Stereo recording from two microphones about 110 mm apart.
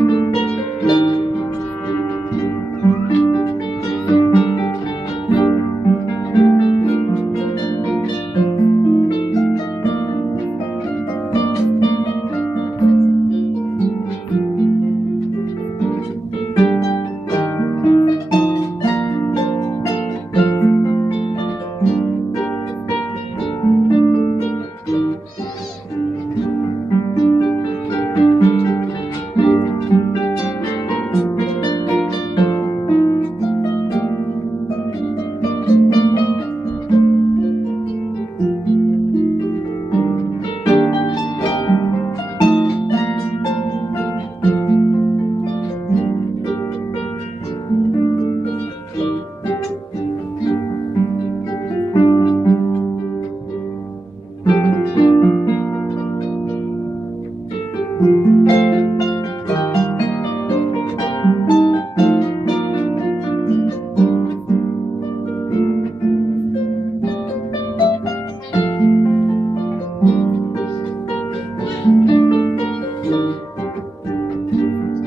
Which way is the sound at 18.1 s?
30° left (ahead or behind).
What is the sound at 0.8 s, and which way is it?
Music, 45° left (ahead or behind).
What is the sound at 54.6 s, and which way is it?
Music, 30° left (ahead or behind).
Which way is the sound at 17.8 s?
40° left (ahead or behind).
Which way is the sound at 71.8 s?
40° left (ahead or behind).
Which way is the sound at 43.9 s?
25° left (ahead or behind).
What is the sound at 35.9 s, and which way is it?
Harp, 30° left (ahead or behind).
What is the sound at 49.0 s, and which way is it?
Music, 25° left (ahead or behind).